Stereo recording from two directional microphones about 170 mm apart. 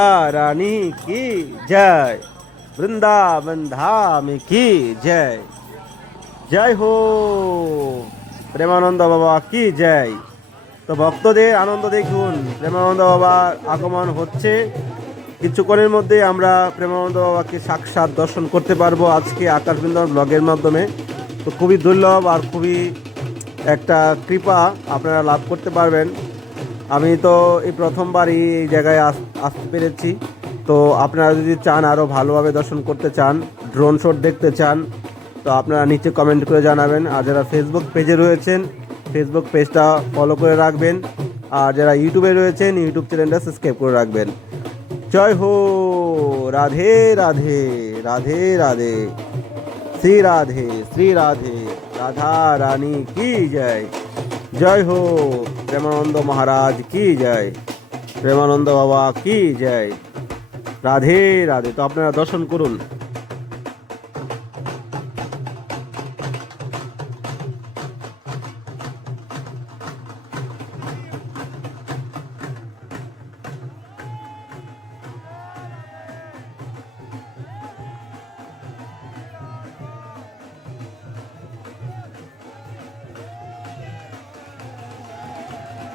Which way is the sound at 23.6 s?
20° left (ahead or behind).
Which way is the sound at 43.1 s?
15° left (ahead or behind).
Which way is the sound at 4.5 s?
65° left (ahead or behind).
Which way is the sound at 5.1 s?
40° left (ahead or behind).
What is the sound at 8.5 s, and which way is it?
A man's voice, 20° left (ahead or behind).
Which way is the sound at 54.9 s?
Centre (ahead or behind).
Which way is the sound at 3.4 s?
Centre (ahead or behind).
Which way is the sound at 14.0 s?
Centre (ahead or behind).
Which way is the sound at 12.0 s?
Centre (ahead or behind).